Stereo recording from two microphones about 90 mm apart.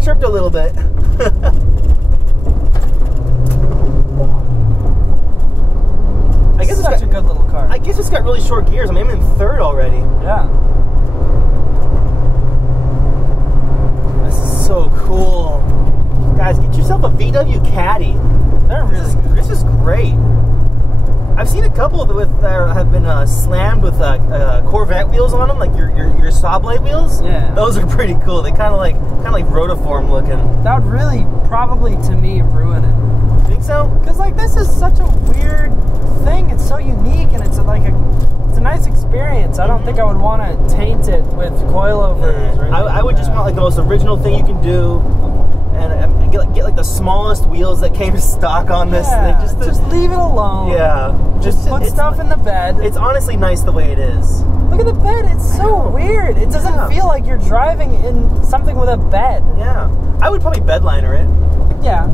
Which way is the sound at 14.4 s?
25° left (ahead or behind).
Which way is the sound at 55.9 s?
20° right (ahead or behind).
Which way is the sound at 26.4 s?
Centre (ahead or behind).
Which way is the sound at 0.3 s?
30° left (ahead or behind).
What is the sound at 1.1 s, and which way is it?
Vehicle, 30° left (ahead or behind).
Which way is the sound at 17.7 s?
25° left (ahead or behind).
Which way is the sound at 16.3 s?
10° left (ahead or behind).